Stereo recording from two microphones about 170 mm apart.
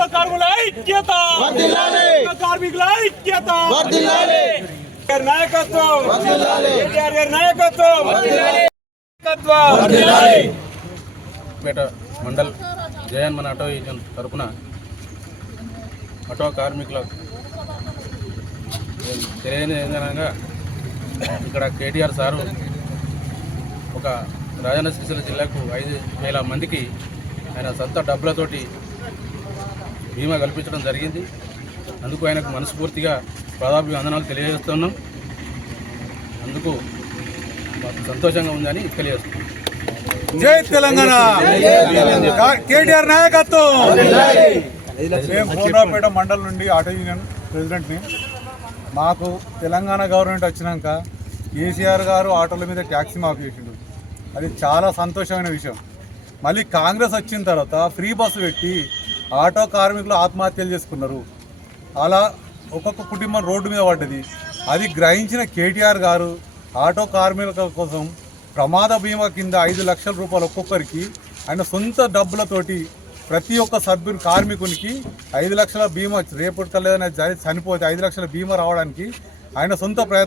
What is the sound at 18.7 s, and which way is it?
Speech, 10° left (ahead or behind).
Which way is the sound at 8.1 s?
30° right (ahead or behind).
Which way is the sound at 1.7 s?
45° right (ahead or behind).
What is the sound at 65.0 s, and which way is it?
Speech, 20° left (ahead or behind).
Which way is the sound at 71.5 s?
20° left (ahead or behind).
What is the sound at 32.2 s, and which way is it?
Speech, 10° left (ahead or behind).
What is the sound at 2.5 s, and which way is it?
A man's voice, centre (ahead or behind).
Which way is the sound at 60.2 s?
15° left (ahead or behind).